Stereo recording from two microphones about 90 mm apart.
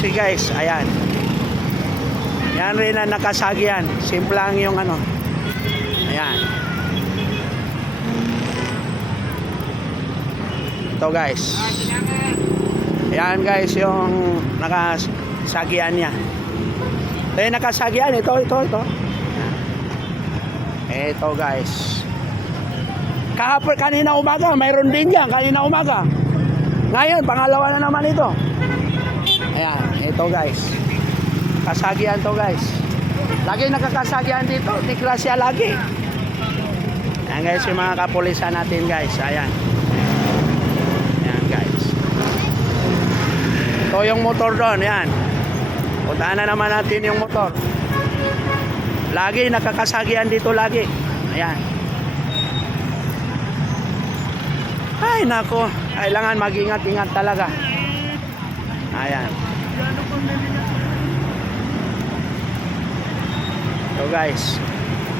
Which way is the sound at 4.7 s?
30° left (ahead or behind).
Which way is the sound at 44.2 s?
Centre (ahead or behind).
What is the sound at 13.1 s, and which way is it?
Speech, centre (ahead or behind).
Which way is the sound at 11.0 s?
Centre (ahead or behind).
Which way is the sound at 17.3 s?
10° left (ahead or behind).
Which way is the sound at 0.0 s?
10° left (ahead or behind).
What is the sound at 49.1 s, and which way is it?
Speech, 10° right (ahead or behind).